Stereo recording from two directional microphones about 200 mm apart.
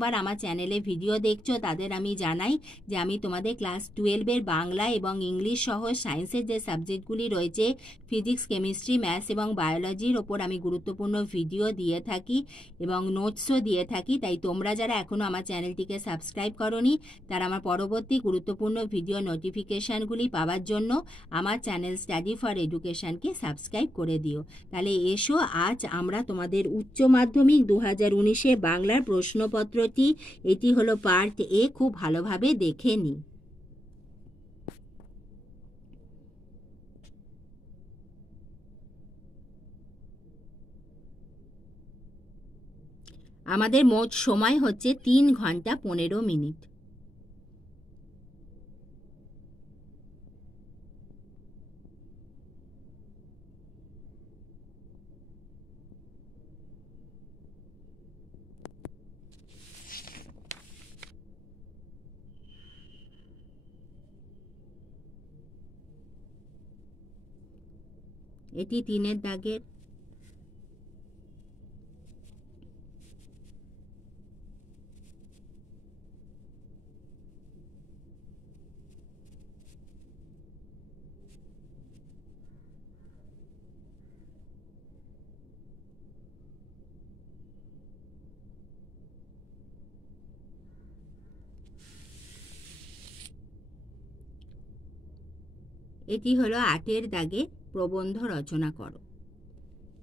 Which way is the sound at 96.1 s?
5° left (ahead or behind).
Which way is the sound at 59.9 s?
45° left (ahead or behind).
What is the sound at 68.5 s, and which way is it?
Speech, 5° left (ahead or behind).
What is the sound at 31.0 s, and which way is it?
Speech, 5° left (ahead or behind).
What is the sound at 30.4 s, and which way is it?
Speech, 20° left (ahead or behind).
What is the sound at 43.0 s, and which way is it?
Speech, 5° left (ahead or behind).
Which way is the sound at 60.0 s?
45° left (ahead or behind).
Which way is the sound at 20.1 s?
5° left (ahead or behind).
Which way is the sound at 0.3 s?
5° left (ahead or behind).